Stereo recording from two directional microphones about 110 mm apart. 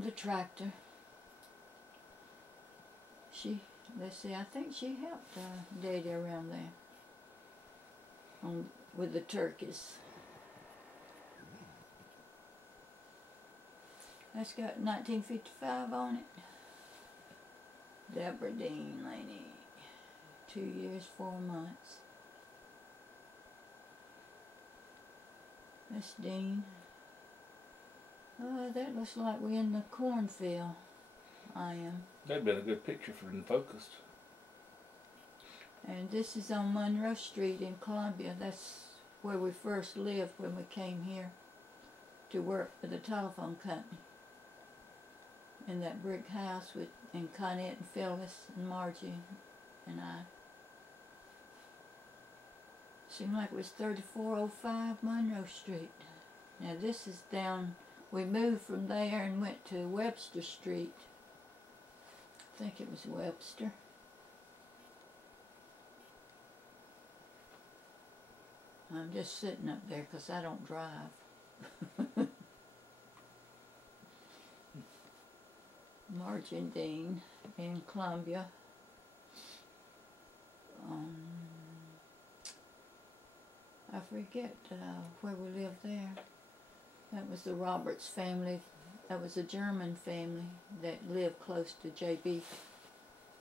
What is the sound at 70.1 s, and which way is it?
Speech, 10° right (ahead or behind).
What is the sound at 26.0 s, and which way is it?
Speech, 10° right (ahead or behind).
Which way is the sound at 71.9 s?
10° right (ahead or behind).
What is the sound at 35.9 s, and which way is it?
Speech, 10° right (ahead or behind).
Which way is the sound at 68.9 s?
10° right (ahead or behind).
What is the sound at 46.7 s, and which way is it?
A woman's voice, 10° right (ahead or behind).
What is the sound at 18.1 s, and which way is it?
Speech, 10° right (ahead or behind).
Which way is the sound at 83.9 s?
10° right (ahead or behind).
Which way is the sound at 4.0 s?
10° right (ahead or behind).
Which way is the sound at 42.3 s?
10° right (ahead or behind).